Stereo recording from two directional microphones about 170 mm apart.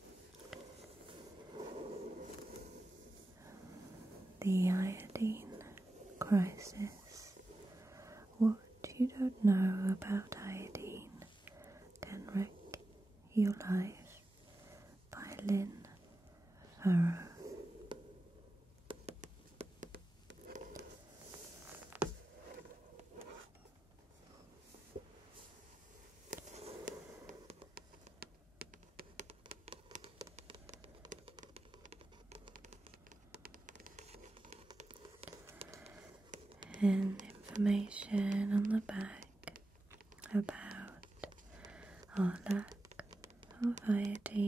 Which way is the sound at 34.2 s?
45° right (ahead or behind).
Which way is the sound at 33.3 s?
55° right (ahead or behind).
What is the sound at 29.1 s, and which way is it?
Hands, 45° right (ahead or behind).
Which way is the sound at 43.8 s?
10° right (ahead or behind).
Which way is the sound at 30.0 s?
20° right (ahead or behind).